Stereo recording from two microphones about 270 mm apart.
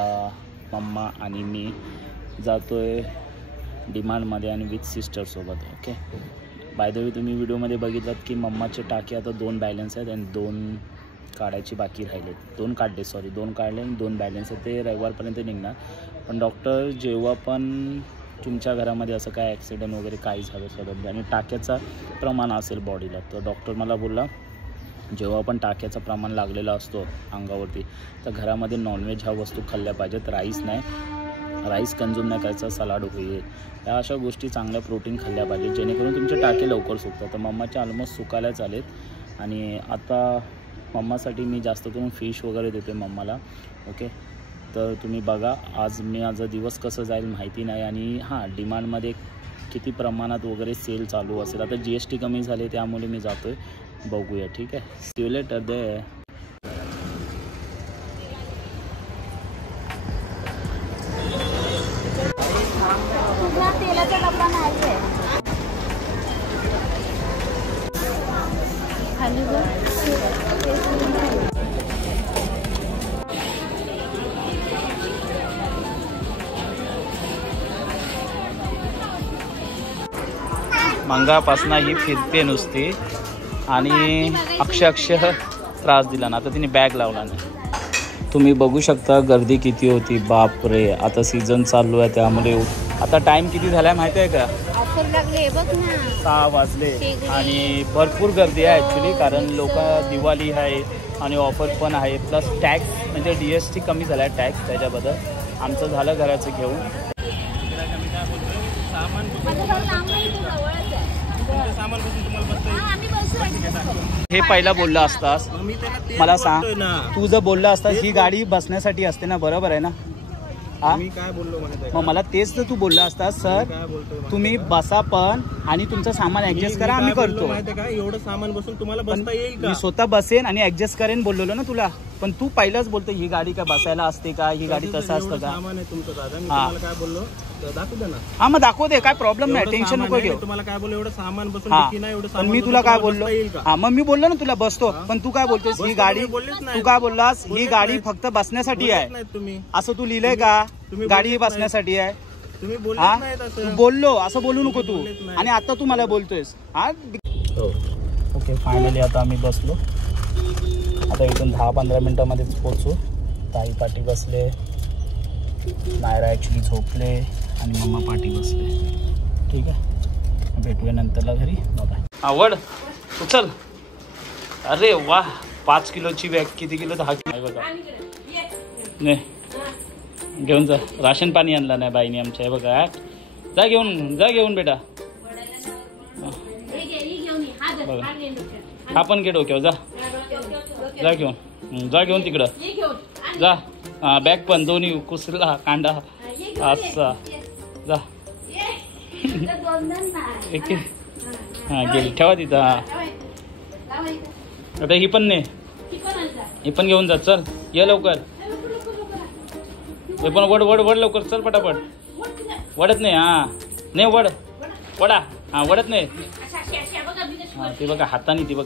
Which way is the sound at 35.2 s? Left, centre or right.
Centre.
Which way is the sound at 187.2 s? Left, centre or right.
Centre.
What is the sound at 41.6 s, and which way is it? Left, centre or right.
Speech, centre.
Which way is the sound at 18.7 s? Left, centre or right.
Centre.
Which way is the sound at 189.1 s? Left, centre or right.
Centre.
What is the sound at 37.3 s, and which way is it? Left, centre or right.
Speech, centre.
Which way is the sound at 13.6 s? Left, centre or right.
Right.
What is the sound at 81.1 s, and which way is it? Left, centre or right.
Speech, centre.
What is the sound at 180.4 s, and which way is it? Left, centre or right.
A man's voice, centre.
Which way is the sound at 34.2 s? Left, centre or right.
Centre.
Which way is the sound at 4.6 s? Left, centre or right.
Centre.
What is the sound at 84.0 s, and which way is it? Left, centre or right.
Speech, centre.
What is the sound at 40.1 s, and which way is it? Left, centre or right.
Speech, right.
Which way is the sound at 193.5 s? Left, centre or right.
Right.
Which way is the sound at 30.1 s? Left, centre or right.
Centre.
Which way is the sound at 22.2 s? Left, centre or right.
Right.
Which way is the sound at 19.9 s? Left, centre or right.
Centre.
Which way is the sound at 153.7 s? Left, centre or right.
Centre.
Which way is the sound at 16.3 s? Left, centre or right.
Right.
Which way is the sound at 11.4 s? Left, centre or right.
Right.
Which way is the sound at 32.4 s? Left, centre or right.
Centre.